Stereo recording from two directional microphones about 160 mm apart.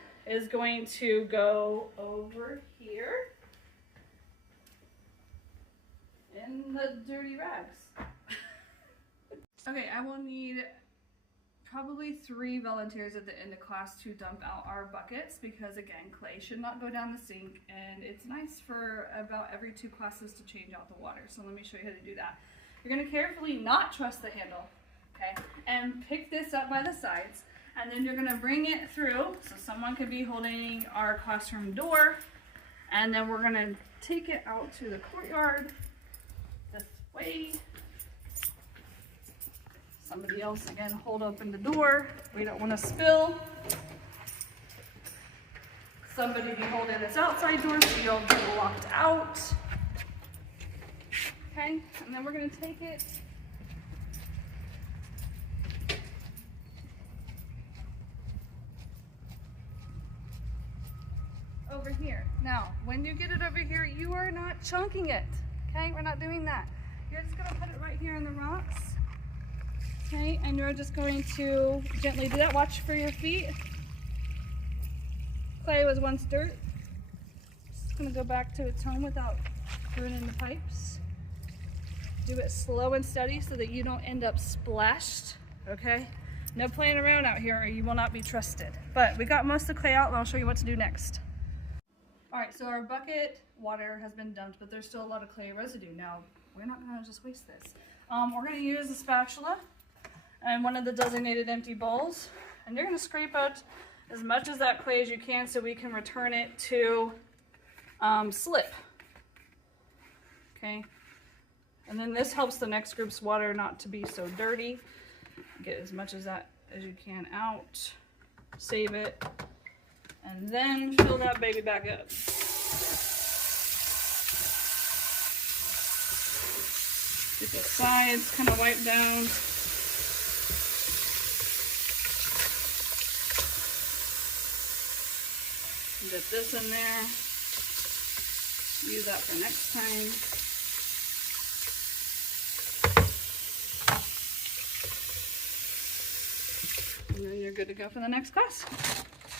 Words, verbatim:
is going to go over here in the dirty rags. Okay, I will need probably three volunteers at the end of class to dump out our buckets because, again, clay should not go down the sink, and it's nice for about every two classes to change out the water. So let me show you how to do that. You're going to carefully not trust the handle, okay, and pick this up by the sides, and then you're going to bring it through. So someone could be holding our classroom door, and then we're going to take it out to the courtyard this way. Somebody else, again, hold open the door. We don't want to spill. Somebody be holding this outside door so you don't get locked out. Okay, and then we're going to take it over here. Now, when you get it over here, you are not chunking it. Okay, we're not doing that. You're just going to put it right here in the rocks. Okay, and you're just going to gently do that. Watch for your feet. Clay was once dirt. It's going to go back to its home without ruining the pipes. Do it slow and steady so that you don't end up splashed. Okay, no playing around out here or you will not be trusted. But we got most of the clay out and I'll show you what to do next. All right, so our bucket water has been dumped, but there's still a lot of clay residue. Now, we're not going to just waste this. Um, we're going to use a spatula and one of the designated empty bowls, and you're going to scrape out as much of that clay as you can so we can return it to um, slip. Okay, and then this helps the next group's water not to be so dirty. Get as much of that as you can out, save it, and then fill that baby back up. Get the sides kind of wiped down. Get this in there. Use that for next time. And then you're good to go for the next class.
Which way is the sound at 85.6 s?
25° left (ahead or behind).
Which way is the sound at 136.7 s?
55° left (ahead or behind).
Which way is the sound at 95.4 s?
40° left (ahead or behind).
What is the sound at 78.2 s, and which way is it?
A woman's voice, 45° left (ahead or behind).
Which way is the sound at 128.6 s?
55° left (ahead or behind).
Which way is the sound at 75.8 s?
40° left (ahead or behind).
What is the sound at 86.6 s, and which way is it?
Speech, 45° left (ahead or behind).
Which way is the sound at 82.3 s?
30° left (ahead or behind).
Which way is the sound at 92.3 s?
35° left (ahead or behind).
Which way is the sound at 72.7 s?
45° left (ahead or behind).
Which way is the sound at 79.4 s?
Centre (ahead or behind).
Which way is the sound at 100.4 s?
25° left (ahead or behind).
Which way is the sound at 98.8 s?
35° left (ahead or behind).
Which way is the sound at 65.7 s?
25° left (ahead or behind).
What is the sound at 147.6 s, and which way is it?
Speech, 65° left (ahead or behind).